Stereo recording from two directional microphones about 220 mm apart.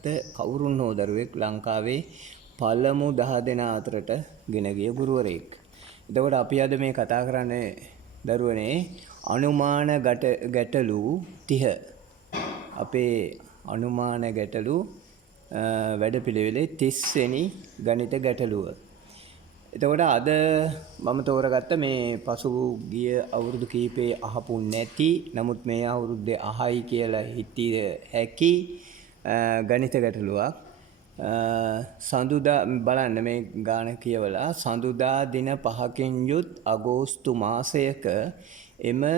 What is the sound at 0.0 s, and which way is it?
Speech, 35° right (ahead or behind).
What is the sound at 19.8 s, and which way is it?
Speech, 35° right (ahead or behind).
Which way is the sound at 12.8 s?
35° right (ahead or behind).